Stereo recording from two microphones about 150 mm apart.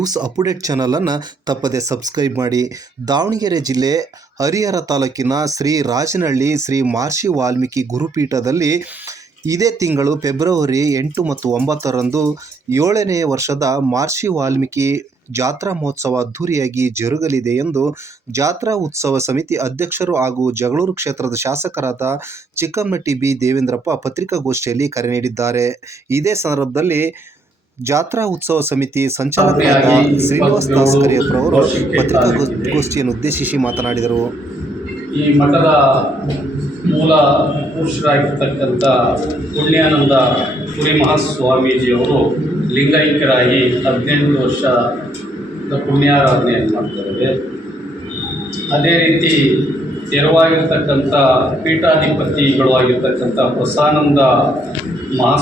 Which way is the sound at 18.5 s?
20° right (ahead or behind).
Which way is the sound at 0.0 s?
25° right (ahead or behind).